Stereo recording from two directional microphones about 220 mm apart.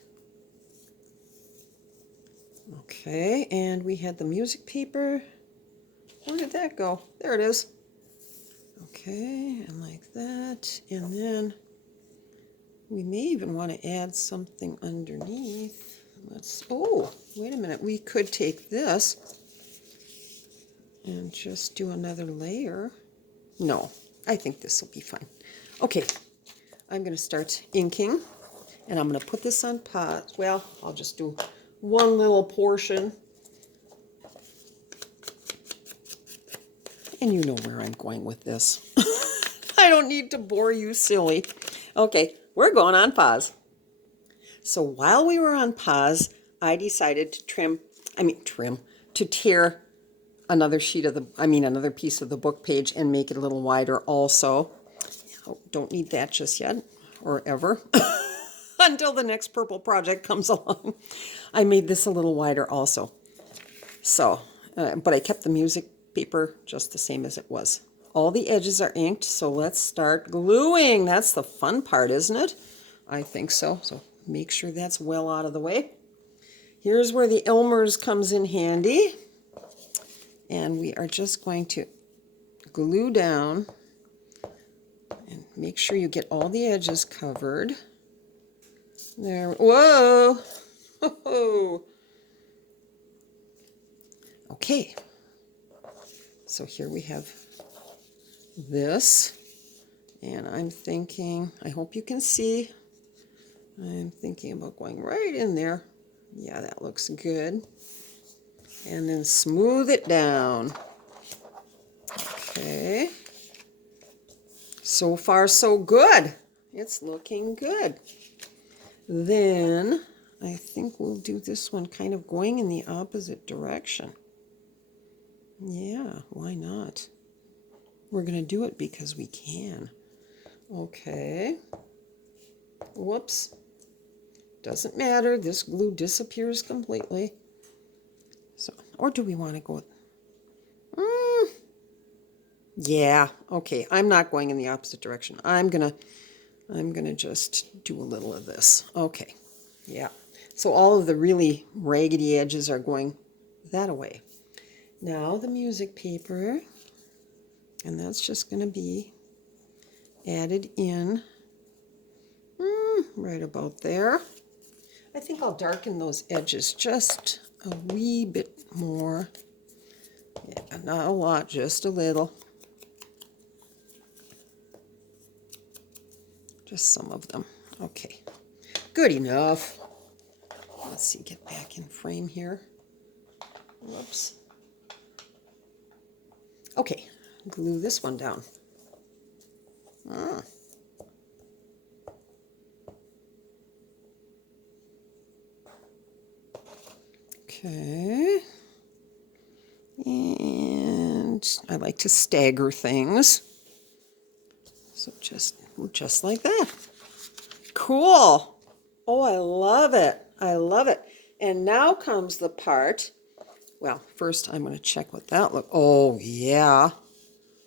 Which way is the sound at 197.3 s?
45° left (ahead or behind).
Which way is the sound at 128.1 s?
35° left (ahead or behind).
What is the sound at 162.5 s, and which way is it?
Speech, 45° left (ahead or behind).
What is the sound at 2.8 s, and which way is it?
Speech, 45° left (ahead or behind).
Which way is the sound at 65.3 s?
25° left (ahead or behind).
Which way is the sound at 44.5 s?
25° left (ahead or behind).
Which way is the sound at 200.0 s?
45° left (ahead or behind).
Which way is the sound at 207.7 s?
30° left (ahead or behind).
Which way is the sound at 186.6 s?
45° left (ahead or behind).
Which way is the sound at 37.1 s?
30° left (ahead or behind).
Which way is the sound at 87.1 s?
45° left (ahead or behind).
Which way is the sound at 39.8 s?
40° left (ahead or behind).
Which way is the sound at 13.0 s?
35° left (ahead or behind).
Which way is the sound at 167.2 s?
45° left (ahead or behind).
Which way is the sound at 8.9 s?
40° left (ahead or behind).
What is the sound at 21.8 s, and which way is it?
Speech, 45° left (ahead or behind).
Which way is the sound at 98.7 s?
40° left (ahead or behind).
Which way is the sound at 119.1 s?
40° left (ahead or behind).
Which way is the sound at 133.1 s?
45° left (ahead or behind).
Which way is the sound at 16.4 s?
45° left (ahead or behind).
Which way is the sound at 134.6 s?
45° left (ahead or behind).